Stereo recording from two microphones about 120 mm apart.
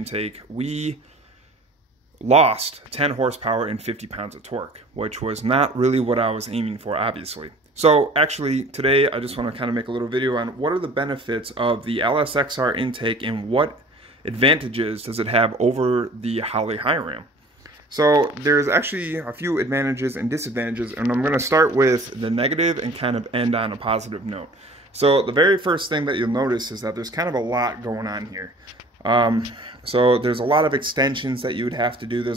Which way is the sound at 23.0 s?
55° right (ahead or behind).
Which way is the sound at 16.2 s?
60° right (ahead or behind).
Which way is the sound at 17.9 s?
30° right (ahead or behind).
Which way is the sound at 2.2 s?
60° right (ahead or behind).